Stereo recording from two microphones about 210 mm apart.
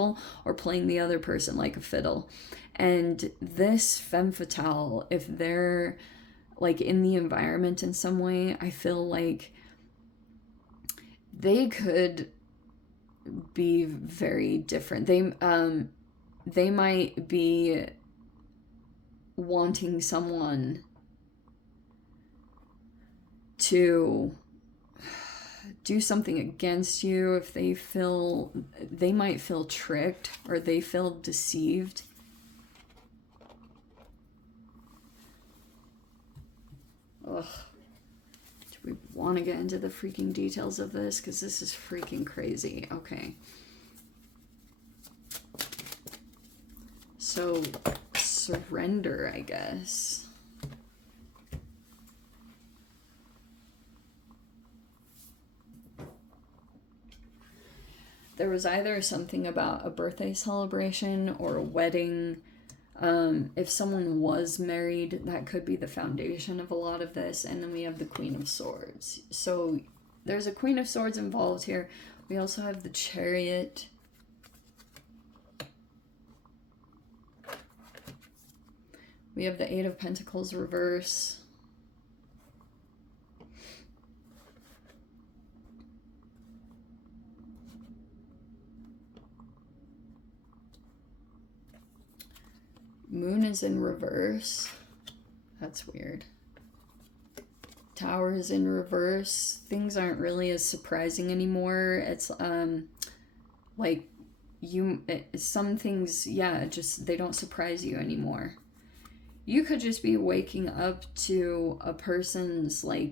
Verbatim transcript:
or playing the other person like a fiddle. And this femme fatale, if they're like in the environment in some way, I feel like they could be very different. They um they might be wanting someone to do something against you. If they feel, they might feel tricked, or they feel deceived. Ugh. Do we want to get into the freaking details of this? Because this is freaking crazy. Okay. So, surrender, I guess. There was either something about a birthday celebration or a wedding. Um, if someone was married, that could be the foundation of a lot of this. And then we have the Queen of Swords. So there's a Queen of Swords involved here. We also have the Chariot. We have the Eight of Pentacles reverse. Moon is in reverse. That's weird. Tower is in reverse. Things aren't really as surprising anymore. It's um like you it, some things, yeah, just they don't surprise you anymore. You could just be waking up to a person's like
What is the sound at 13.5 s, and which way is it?
Speech, 50° left (ahead or behind).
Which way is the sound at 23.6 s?
50° left (ahead or behind).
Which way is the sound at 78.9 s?
40° left (ahead or behind).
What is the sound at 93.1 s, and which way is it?
Speech, 40° left (ahead or behind).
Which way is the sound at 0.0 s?
50° left (ahead or behind).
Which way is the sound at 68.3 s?
30° left (ahead or behind).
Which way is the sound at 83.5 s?
50° left (ahead or behind).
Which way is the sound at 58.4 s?
45° left (ahead or behind).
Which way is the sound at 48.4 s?
55° left (ahead or behind).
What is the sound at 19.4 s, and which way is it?
Speech, 50° left (ahead or behind).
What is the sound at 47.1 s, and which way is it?
Typewriter, 55° left (ahead or behind).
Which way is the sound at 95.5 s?
45° left (ahead or behind).